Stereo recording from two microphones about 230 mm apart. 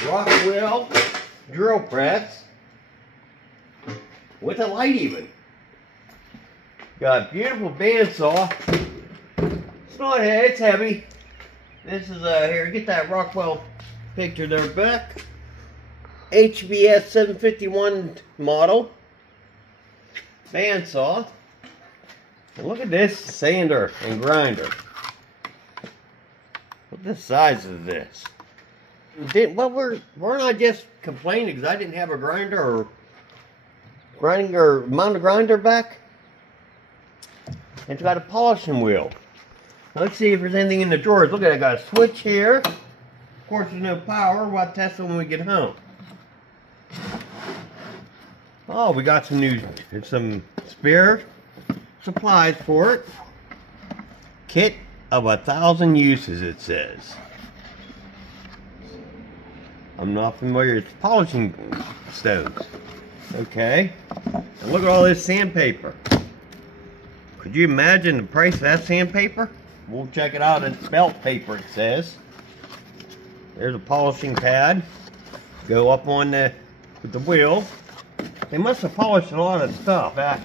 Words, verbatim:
Rockwell drill press with a light even. Got a beautiful bandsaw. It's not heavy, it's heavy. This is uh here, get that Rockwell picture there back. H B S seven fifty-one model bandsaw. And look at this sander and grinder. What the size is this? Did, well, we're, weren't I just complaining because I didn't have a grinder or grinding or mount a grinder back? It's got a polishing wheel. Now let's see if there's anything in the drawers. Look at it, I got a switch here. Of course, there's no power. We'll test it when we get home. Oh, we got some new, some spare supplies for it. Kit of a thousand uses, it says. I'm not familiar. It's polishing stones. Okay. And look at all this sandpaper. Could you imagine the price of that sandpaper? We'll check it out. It's felt paper, it says. There's a polishing pad. Go up on the with the wheel. They must have polished a lot of stuff.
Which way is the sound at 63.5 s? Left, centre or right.
Right.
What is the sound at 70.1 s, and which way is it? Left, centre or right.
A man's voice, centre.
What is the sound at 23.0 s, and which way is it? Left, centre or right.
Speech, centre.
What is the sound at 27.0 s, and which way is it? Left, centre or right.
Speech, right.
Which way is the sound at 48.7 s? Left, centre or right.
Right.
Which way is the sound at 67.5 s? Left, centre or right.
Right.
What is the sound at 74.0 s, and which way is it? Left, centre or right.
A man's voice, right.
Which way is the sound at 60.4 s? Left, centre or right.
Right.